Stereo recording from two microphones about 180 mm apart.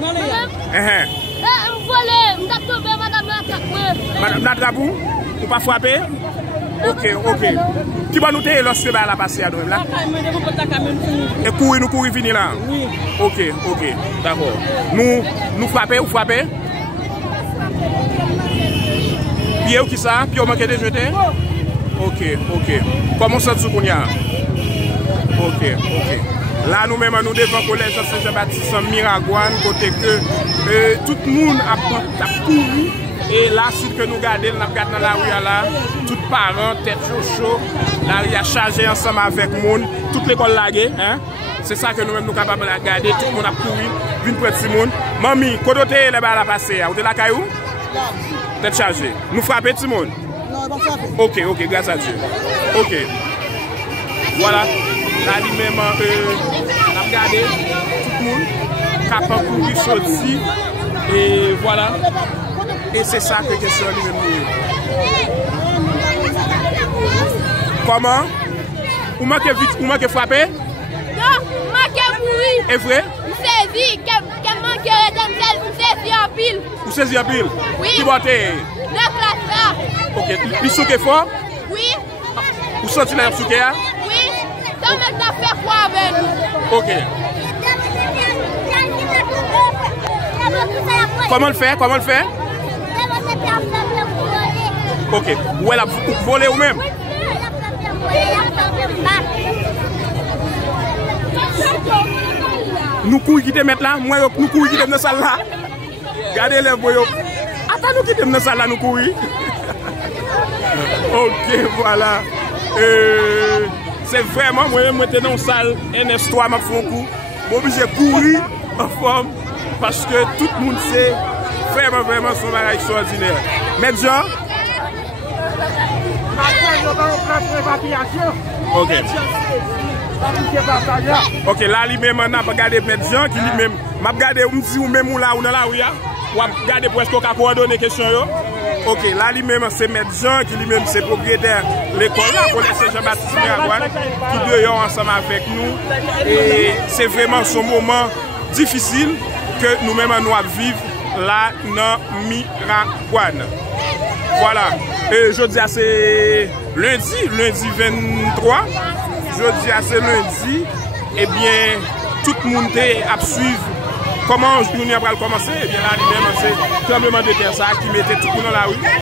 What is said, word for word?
Madame Nadrabou, ou pas frapper? Ok, ok. Qui va nous tailler lorsque la passer à nous là? Et courir, nous courir finir là? Oui. Ok, ok, d'accord. Nous, nous frapper ou frapper? Pied ou qui ça? Pied au manqué de jeter? Ok, ok. Comment ça se qu'on y a? Ok, ok. Là, nous-mêmes, nous devons collège Saint-Jean-Baptiste Miragouane, côté que euh, tout le monde a, a couru. Et là, si que nous regardons, nous regardons dans la rue, là, tous les parents, tête chaud, la rue a chargé ensemble avec le monde, toute l'école laguée. Hein? C'est ça que nous-mêmes nous sommes capables de regarder. Tout le monde a couru, une petite monde. Mamie, quand tu es là, la passée, vous êtes là, caillou? Tête chargée. Nous frappons tout le monde? Non, pas frapper. Ok, ok, grâce à Dieu. Ok. Voilà. Là, lui-même, euh, on a regardé tout le monde, capable de courir sorti. Et voilà. Et c'est ça que question lui-même. Comment? Ou manquez vite, ou manquez frapper? Non, manquez mourir. Et vrai? Vous saisissez, qu'elle manque de vous saisissez en pile. Vous saisissez en pile? Oui. Qui va te? Le classe là. Ok, il souque fort? Oui. Vous sentez la souque là? Oui. Ça maintenant fait quoi avec nous? Ok. Comment le faire? Comment le faire? Ok. Où elle a volé ou même? Nous courons qui te mettre là? Moi, nous courons qui te mettre dans la salle là? Regardez les boyaux. Attends, nous qui te mettre dans la salle là, nous courons. Ok, voilà. Euh, C'est vraiment, moi, moi, j'étais dans la salle N S trois, je fais un coup. Je suis obligé de courir en forme parce que tout le monde sait vraiment, vraiment son bagage extraordinaire. Mais Jean? Ok. Ok, là, lui-même, on a regardé Jean qui lui-même, m'a regardé ou si ou même ou là ou dans la rue, ou a regardé presque qu'à coordonner question yo. Ok, là, lui-même, c'est Jean qui lui-même, c'est propriétaire de l'école, la collège Saint-Jean-Baptiste Miragouane, qui deux sont ensemble avec nous. Et c'est vraiment ce moment difficile que nous-mêmes, nous vivons là dans Miragouane. Voilà. Et je dis à c'est lundi, lundi vingt-trois. Je dis à c'est lundi. Eh bien, tout le monde a suivi comment la journée va commencer. Eh bien, là, lui-même, c'est tremblement de terre ça qui mettait tout le monde dans la rue.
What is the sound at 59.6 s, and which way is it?
Speech, 25° left (ahead or behind).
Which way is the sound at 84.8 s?
10° right (ahead or behind).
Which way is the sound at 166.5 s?
25° left (ahead or behind).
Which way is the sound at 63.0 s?
20° left (ahead or behind).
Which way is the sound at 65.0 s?
65° left (ahead or behind).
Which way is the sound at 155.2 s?
20° left (ahead or behind).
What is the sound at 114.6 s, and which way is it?
Speech, 30° left (ahead or behind).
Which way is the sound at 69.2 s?
10° left (ahead or behind).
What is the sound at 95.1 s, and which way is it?
Speech, 5° left (ahead or behind).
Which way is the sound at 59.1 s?
10° left (ahead or behind).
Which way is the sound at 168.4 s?
5° left (ahead or behind).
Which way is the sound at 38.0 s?
5° left (ahead or behind).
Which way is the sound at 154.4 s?
Centre (ahead or behind).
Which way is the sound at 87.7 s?
60° left (ahead or behind).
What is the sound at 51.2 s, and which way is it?
Speech, 5° left (ahead or behind).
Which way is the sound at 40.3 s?
25° left (ahead or behind).